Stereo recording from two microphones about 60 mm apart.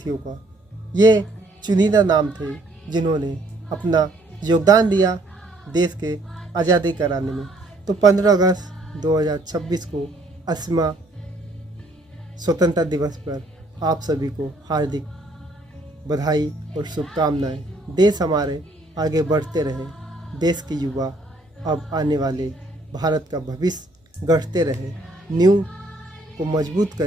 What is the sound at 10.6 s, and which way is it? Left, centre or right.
Speech, right.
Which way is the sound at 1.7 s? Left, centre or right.
Right.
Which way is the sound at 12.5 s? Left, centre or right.
Right.